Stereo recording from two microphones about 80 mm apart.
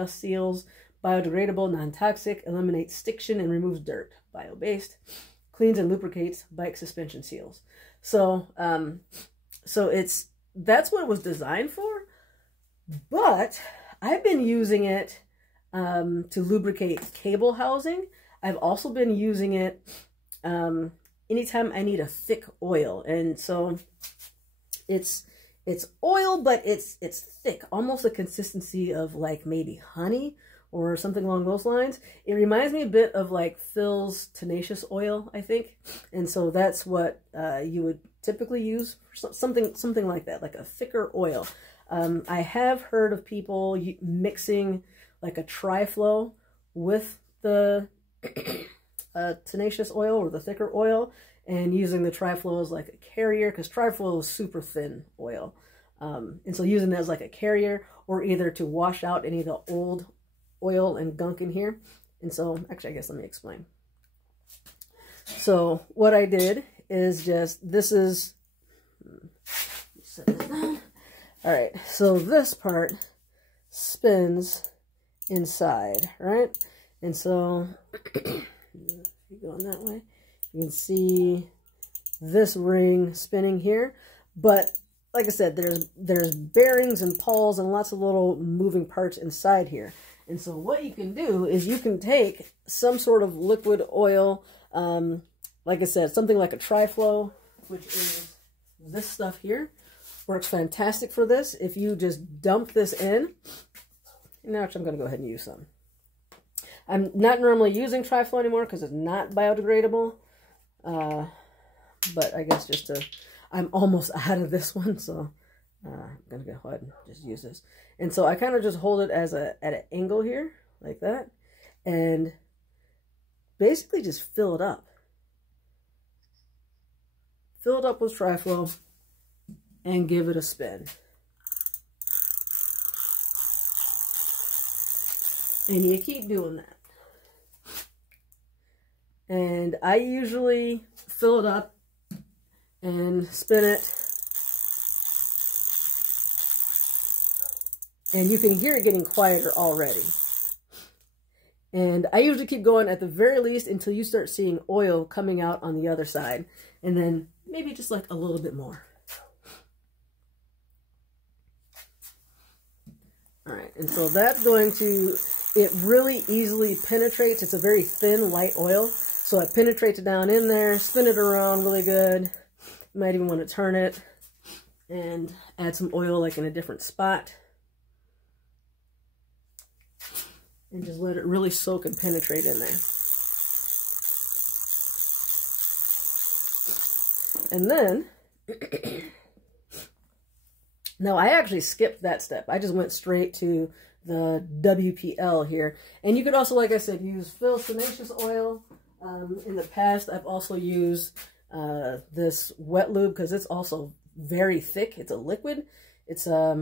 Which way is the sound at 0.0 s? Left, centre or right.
Centre.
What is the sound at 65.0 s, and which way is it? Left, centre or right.
Speech, left.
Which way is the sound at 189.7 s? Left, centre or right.
Left.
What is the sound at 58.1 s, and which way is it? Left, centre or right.
Speech, left.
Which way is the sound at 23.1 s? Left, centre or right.
Left.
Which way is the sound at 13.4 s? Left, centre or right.
Left.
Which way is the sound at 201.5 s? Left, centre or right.
Left.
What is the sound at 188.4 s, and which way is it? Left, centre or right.
Cough, left.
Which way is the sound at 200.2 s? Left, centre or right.
Left.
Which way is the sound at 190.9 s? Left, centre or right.
Left.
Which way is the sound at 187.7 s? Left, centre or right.
Left.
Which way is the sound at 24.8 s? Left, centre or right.
Left.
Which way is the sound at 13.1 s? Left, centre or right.
Left.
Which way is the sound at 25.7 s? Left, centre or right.
Left.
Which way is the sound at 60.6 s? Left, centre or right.
Left.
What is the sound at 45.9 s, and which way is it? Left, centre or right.
Speech, left.